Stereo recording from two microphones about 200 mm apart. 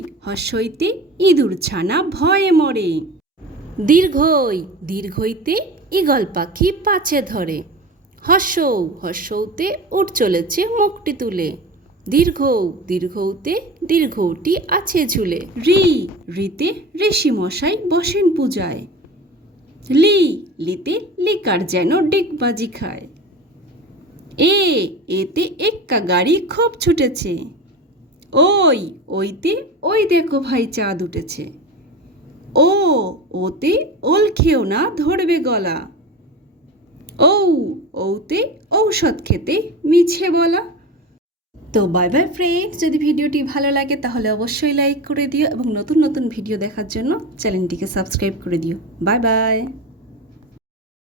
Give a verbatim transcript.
হস্যইতে ইঁদুর ছানা ভয়ে মরে। দীর্ঘই দীর্ঘইতে ঈগল পাখি পাছে ধরে। হস্যৌ হস্যৌতে উট চলেছে মুখটি তুলে। দীর্ঘৌ দীর্ঘৌতে দীর্ঘটি আছে ঝুলে। রি রিতে ঋষি মশাই বসেন পূজায়। লি লিতে লিকার যেন ডেকবাজি খায়। এ এতে এক্কা গাড়ি খুব ছুটেছে। ওই ওইতে ওই দেখো ভাই চাঁদ উঠেছে। ও ওতে ওল খেও না ধরবে গলা। ঔ ওতে ঔষধ খেতে মিছে বলা। তো বাই বাই ফ্রেন্ডস, যদি ভিডিওটি ভালো লাগে তাহলে অবশ্যই লাইক করে দিও এবং নতুন নতুন ভিডিও দেখার জন্য চ্যানেলটিকে সাবস্ক্রাইব করে দিও। Bye bye.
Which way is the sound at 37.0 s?
55° right (ahead or behind).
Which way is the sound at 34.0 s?
55° right (ahead or behind).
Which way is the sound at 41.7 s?
40° right (ahead or behind).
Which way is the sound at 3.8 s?
40° right (ahead or behind).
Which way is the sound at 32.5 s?
55° right (ahead or behind).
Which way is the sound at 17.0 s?
55° right (ahead or behind).